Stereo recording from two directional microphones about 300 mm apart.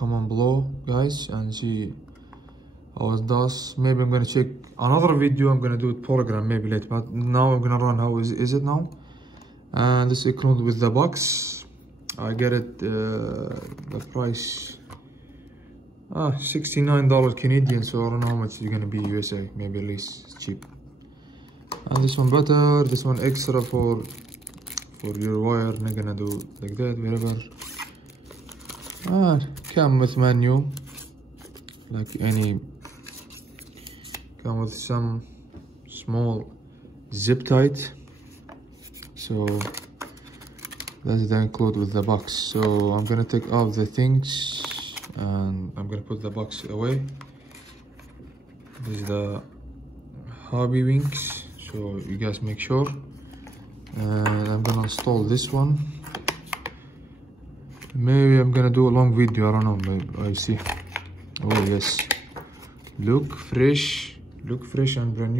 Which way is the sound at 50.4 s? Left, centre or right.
Centre.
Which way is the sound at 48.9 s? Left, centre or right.
Centre.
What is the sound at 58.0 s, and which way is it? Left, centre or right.
Speech, centre.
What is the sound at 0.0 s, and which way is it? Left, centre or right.
Speech, centre.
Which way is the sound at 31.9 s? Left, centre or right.
Centre.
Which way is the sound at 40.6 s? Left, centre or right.
Centre.